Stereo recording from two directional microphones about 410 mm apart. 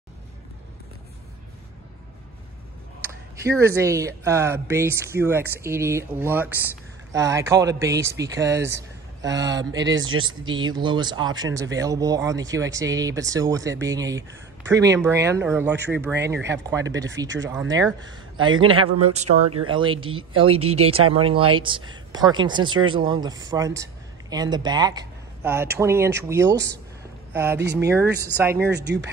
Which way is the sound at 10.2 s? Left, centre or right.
Centre.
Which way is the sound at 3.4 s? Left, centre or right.
Centre.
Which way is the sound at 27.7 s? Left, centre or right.
Right.